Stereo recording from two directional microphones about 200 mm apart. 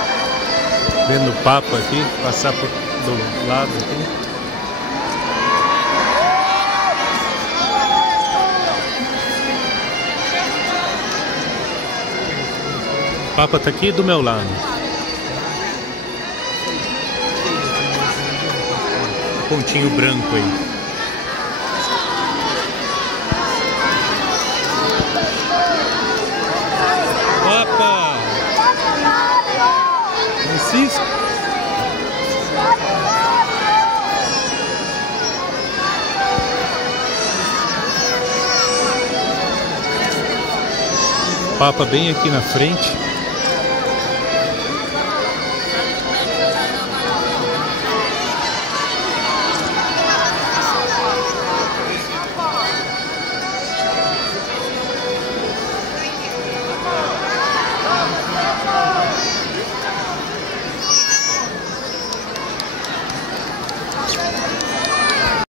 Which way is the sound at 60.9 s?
40° left (ahead or behind).